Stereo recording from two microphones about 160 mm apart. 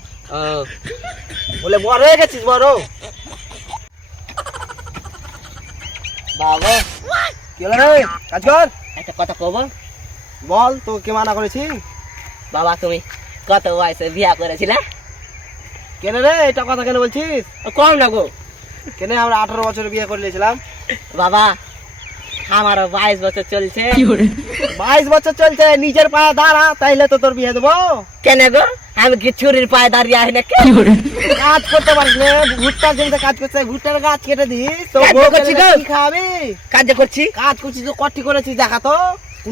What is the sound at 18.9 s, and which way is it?
Speech, 15° right (ahead or behind).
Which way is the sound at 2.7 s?
Centre (ahead or behind).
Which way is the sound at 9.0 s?
45° right (ahead or behind).